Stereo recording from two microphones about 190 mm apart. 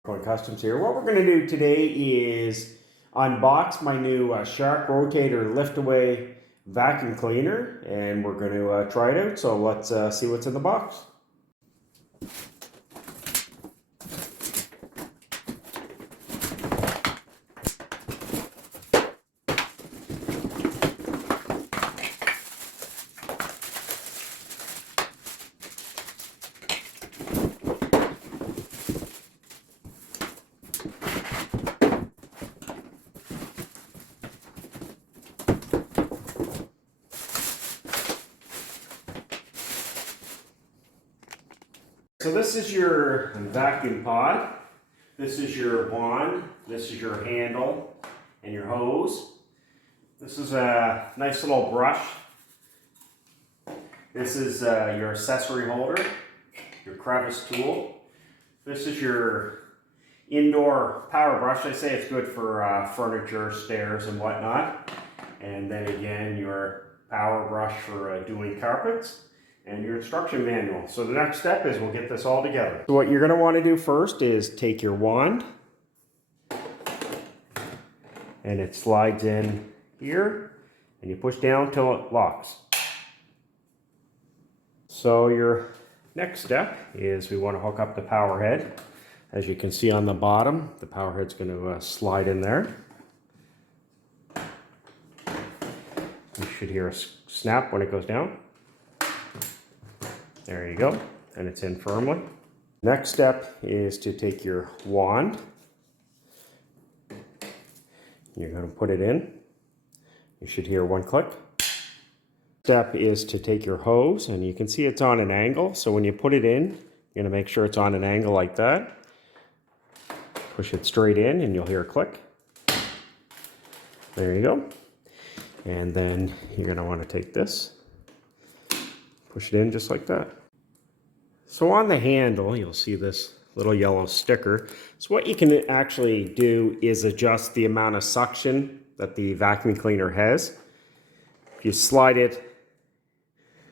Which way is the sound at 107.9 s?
20° left (ahead or behind).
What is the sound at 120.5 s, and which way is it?
Speech, 30° left (ahead or behind).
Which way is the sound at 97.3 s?
15° left (ahead or behind).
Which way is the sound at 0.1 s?
15° left (ahead or behind).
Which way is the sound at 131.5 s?
15° left (ahead or behind).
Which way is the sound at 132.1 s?
45° left (ahead or behind).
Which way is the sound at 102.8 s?
20° left (ahead or behind).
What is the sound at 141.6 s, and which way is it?
Speech, 15° left (ahead or behind).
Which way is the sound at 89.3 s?
15° left (ahead or behind).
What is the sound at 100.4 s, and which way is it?
Speech, 10° left (ahead or behind).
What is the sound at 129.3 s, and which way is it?
Speech, 20° left (ahead or behind).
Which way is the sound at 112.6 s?
25° left (ahead or behind).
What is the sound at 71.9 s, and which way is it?
Speech, 20° left (ahead or behind).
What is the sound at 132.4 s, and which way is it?
Speech, 70° left (ahead or behind).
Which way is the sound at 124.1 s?
30° left (ahead or behind).